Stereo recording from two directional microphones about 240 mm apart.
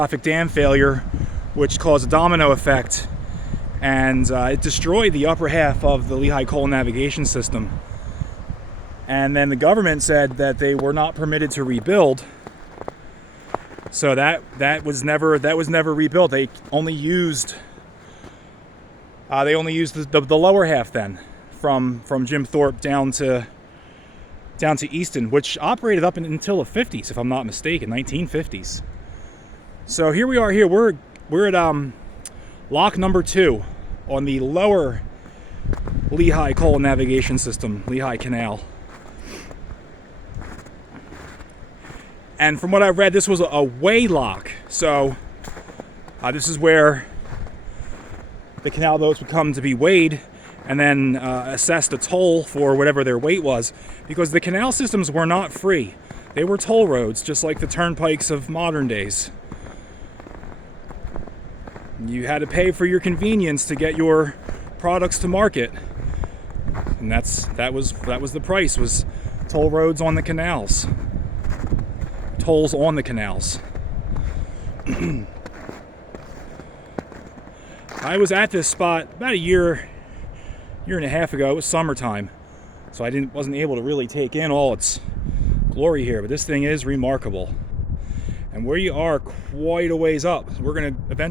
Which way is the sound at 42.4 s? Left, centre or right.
Centre.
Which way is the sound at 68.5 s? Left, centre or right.
Centre.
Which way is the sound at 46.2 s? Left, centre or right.
Centre.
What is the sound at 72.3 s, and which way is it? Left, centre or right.
Speech, centre.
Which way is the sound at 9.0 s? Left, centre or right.
Centre.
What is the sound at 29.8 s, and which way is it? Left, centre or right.
Speech, centre.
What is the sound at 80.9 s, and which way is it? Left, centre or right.
Speech, centre.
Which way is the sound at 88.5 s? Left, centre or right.
Centre.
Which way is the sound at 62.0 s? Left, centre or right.
Centre.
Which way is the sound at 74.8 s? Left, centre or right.
Centre.